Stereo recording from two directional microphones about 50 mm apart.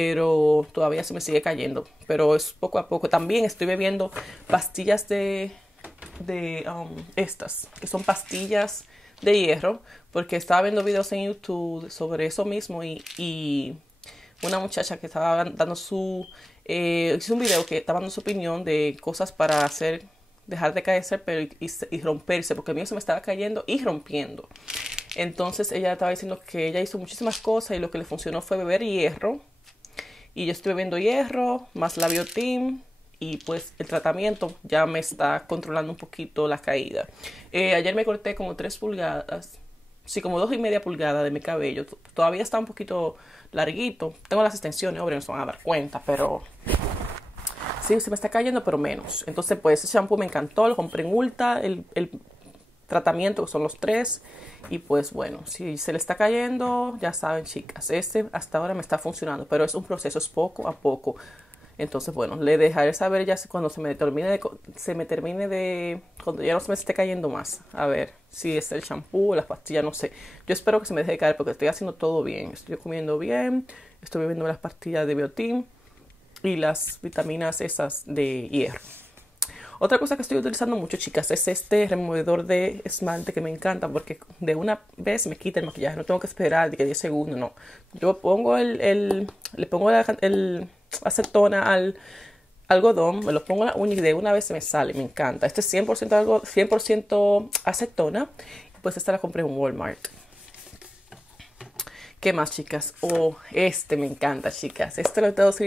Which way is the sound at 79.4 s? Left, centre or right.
Centre.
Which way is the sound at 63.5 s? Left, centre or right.
Centre.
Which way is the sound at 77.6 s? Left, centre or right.
Left.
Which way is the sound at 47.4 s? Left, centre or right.
Centre.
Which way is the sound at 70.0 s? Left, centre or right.
Centre.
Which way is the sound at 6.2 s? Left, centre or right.
Centre.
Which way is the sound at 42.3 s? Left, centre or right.
Centre.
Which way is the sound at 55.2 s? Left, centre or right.
Centre.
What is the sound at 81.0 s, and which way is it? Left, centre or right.
Speech, left.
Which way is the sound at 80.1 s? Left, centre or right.
Centre.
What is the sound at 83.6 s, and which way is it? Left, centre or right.
Speech, centre.